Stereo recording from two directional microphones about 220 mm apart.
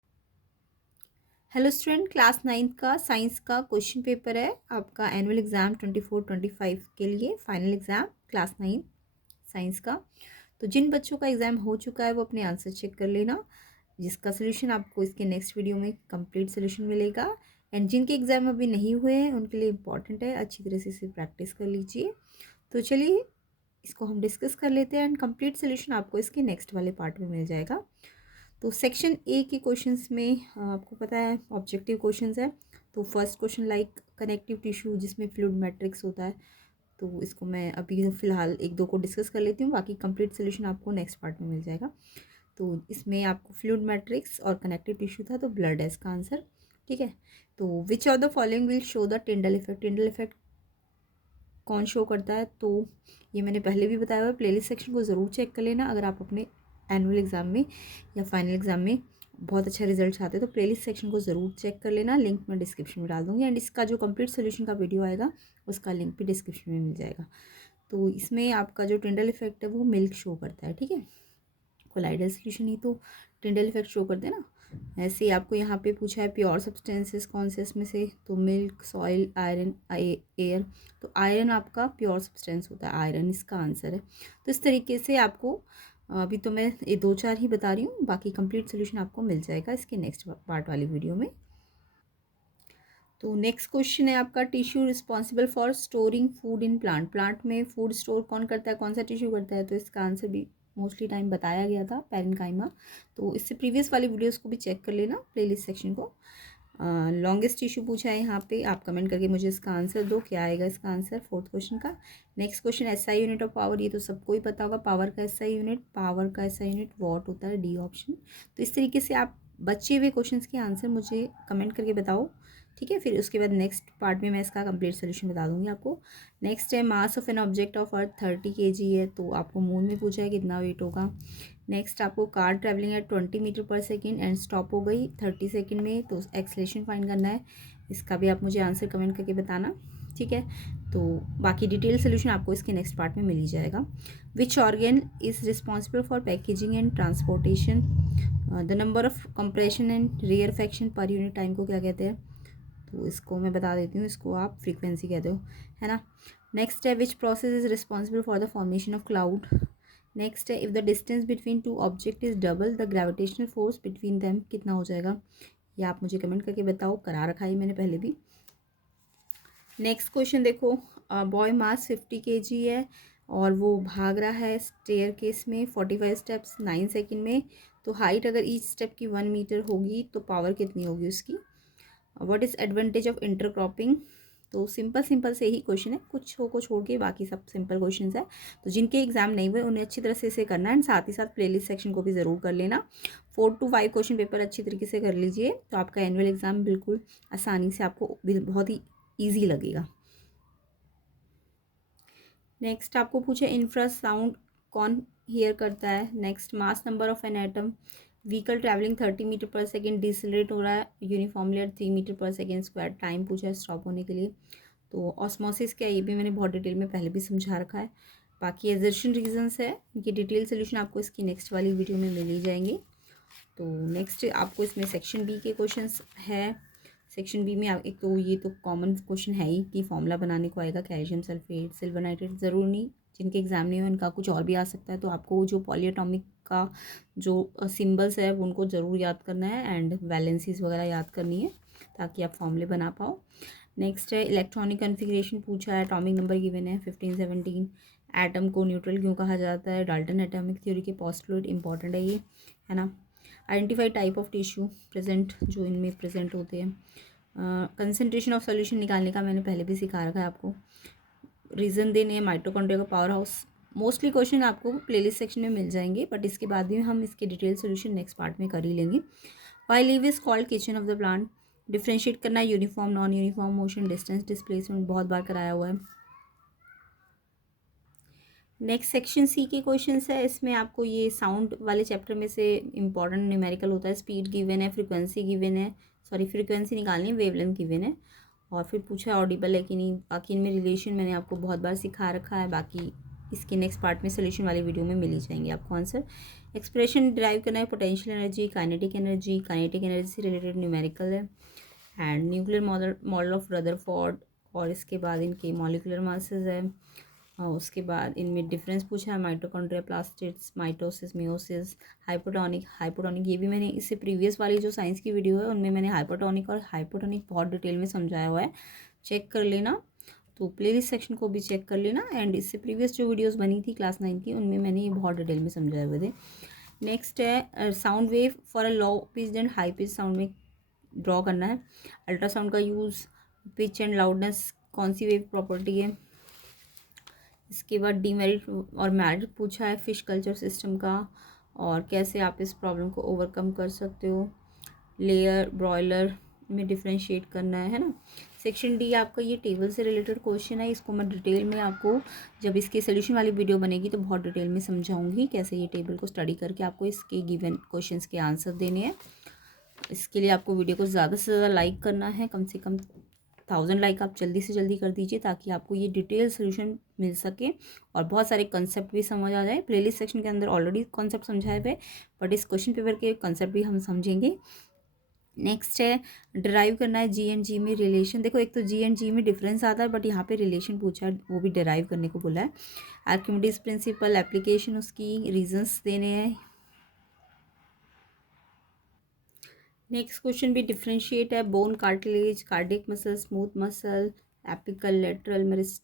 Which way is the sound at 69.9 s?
40° right (ahead or behind).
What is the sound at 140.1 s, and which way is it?
A woman's voice, 45° right (ahead or behind).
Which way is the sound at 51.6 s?
40° right (ahead or behind).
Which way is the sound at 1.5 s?
45° right (ahead or behind).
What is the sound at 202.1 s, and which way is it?
Speech, 50° right (ahead or behind).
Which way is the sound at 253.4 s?
50° right (ahead or behind).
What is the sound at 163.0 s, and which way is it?
Speech, 45° right (ahead or behind).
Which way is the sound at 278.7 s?
50° right (ahead or behind).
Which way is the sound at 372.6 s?
45° right (ahead or behind).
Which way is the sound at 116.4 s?
40° right (ahead or behind).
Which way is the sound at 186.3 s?
45° right (ahead or behind).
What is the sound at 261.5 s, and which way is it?
Speech, 50° right (ahead or behind).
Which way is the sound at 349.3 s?
45° right (ahead or behind).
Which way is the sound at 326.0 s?
45° right (ahead or behind).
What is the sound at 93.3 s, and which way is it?
Speech, 45° right (ahead or behind).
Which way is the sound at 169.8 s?
45° right (ahead or behind).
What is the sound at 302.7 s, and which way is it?
Speech, 45° right (ahead or behind).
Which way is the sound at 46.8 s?
45° right (ahead or behind).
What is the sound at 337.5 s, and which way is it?
Speech, 45° right (ahead or behind).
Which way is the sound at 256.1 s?
45° right (ahead or behind).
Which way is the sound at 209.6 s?
45° right (ahead or behind).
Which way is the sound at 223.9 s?
45° right (ahead or behind).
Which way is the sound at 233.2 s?
40° right (ahead or behind).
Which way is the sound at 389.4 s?
45° right (ahead or behind).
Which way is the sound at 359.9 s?
45° right (ahead or behind).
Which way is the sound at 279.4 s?
50° right (ahead or behind).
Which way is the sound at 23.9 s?
40° right (ahead or behind).